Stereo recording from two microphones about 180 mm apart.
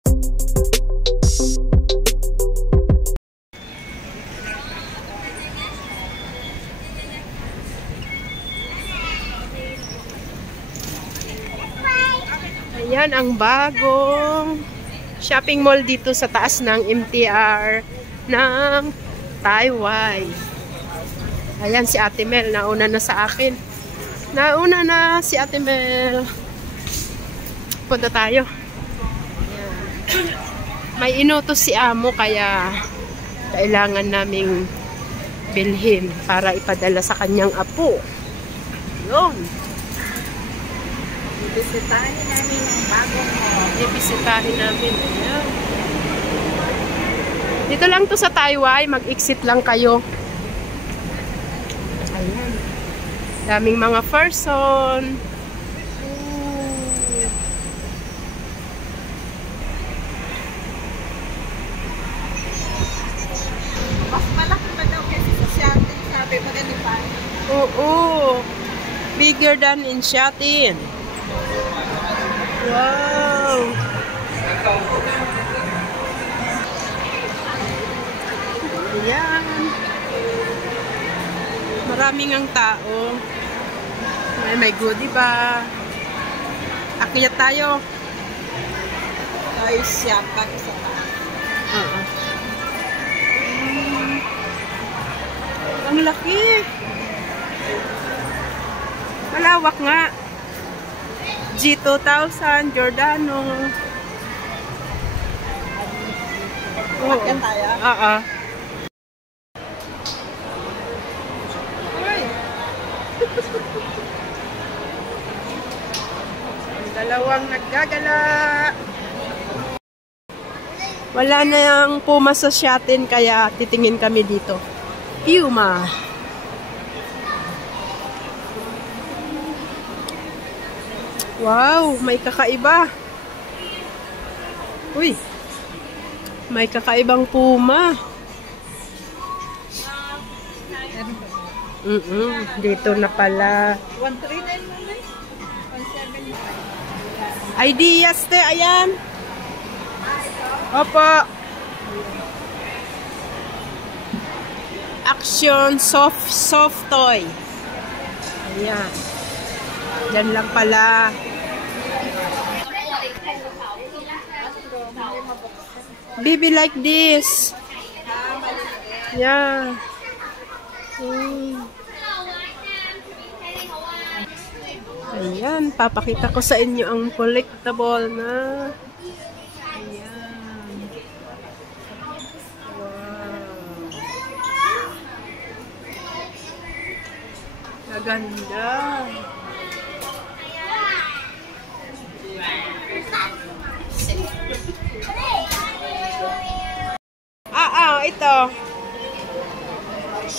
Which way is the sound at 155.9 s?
25° left (ahead or behind).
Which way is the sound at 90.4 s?
60° right (ahead or behind).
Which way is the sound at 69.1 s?
20° right (ahead or behind).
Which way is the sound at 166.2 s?
15° left (ahead or behind).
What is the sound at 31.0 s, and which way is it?
Speech, centre (ahead or behind).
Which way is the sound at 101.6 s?
5° left (ahead or behind).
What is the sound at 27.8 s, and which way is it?
Speech, 15° right (ahead or behind).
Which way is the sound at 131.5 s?
20° left (ahead or behind).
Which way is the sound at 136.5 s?
10° left (ahead or behind).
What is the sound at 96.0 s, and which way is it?
Speech, 25° right (ahead or behind).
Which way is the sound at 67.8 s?
15° right (ahead or behind).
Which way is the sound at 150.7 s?
10° left (ahead or behind).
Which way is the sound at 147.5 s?
15° left (ahead or behind).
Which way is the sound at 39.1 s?
10° left (ahead or behind).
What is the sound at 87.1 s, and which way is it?
Speech, 20° right (ahead or behind).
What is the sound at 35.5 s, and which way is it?
Speech, 5° left (ahead or behind).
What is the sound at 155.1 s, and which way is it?
A woman's voice, 25° left (ahead or behind).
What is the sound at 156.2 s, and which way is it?
Speech, 35° left (ahead or behind).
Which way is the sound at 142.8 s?
20° left (ahead or behind).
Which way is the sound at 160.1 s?
20° left (ahead or behind).